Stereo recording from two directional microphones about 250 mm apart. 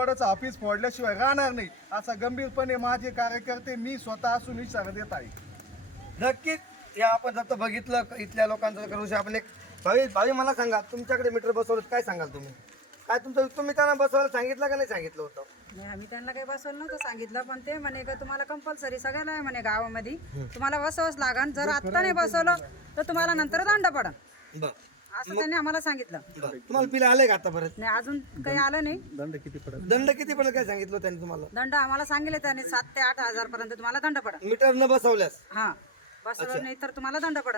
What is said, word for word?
Office फोडल्याशिवाय राहणार नाही असा गंभीरपणे माझे कार्यकर्ते मी स्वतः असून इशारा देत आहे. नक्कीच या आपण जर बघितलं इथल्या लोकांचं करू आपले भावी भावी मला सांगा तुमच्याकडे मीटर बसवलं काय सांगाल तुम्ही? काय तुमचं तुम्ही त्यांना बसवायला सांगितलं का नाही सांगितलं होतं? नाही आम्ही त्यांना काही बसवलं नव्हतं सांगितलं पण ते म्हणे का तुम्हाला कंपल्सरी सगळ्याला आहे म्हणे गावामध्ये तुम्हाला बसवावंच लागन जर आत्ता नाही बसवलं तर तुम्हाला नंतर दंड पडन असं त्यांनी आम्हाला सांगितलं. तुम्हाला बिल आले का आतापर्यंत? नाही अजून काही आलं नाही. दंड किती पडेल? दंड किती पडेल काय सांगितलं त्यांनी तुम्हाला? दंड आम्हाला सांगितले त्यांनी सात ते आठ हजार पर्यंत तुम्हाला दंड पडेल मीटर न बसवल्यास. हा बसवलं नाही तर तुम्हाला दंड पडेल.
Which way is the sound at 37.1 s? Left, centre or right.
Centre.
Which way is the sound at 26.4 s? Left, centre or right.
Right.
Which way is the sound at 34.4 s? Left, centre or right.
Right.